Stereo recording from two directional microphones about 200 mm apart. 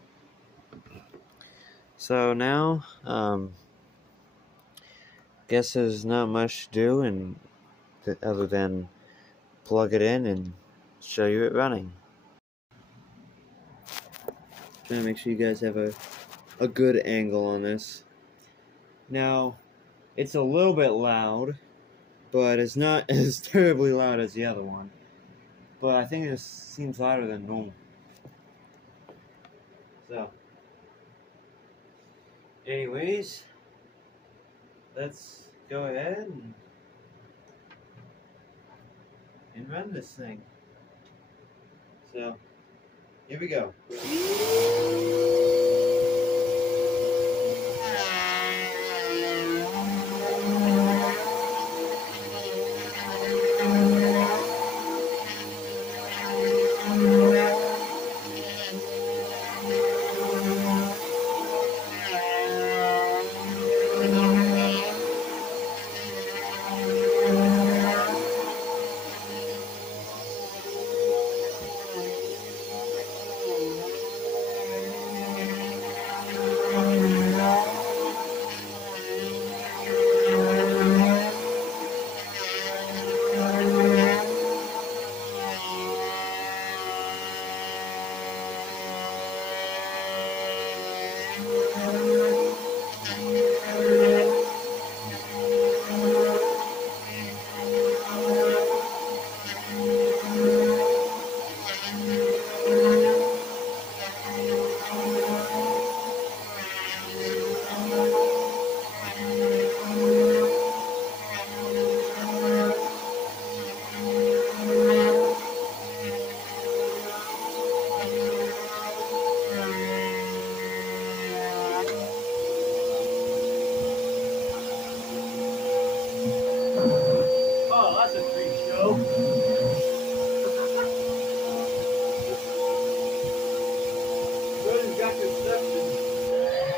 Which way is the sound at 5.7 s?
5° left (ahead or behind).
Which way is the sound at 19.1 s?
55° right (ahead or behind).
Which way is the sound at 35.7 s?
25° right (ahead or behind).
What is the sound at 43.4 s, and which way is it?
Speech, 25° right (ahead or behind).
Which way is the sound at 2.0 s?
10° left (ahead or behind).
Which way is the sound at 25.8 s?
50° right (ahead or behind).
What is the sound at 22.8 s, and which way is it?
Speech, 65° right (ahead or behind).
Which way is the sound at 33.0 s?
20° right (ahead or behind).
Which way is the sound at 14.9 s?
60° right (ahead or behind).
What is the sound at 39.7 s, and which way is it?
Speech, 25° right (ahead or behind).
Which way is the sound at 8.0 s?
10° right (ahead or behind).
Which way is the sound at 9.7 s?
Centre (ahead or behind).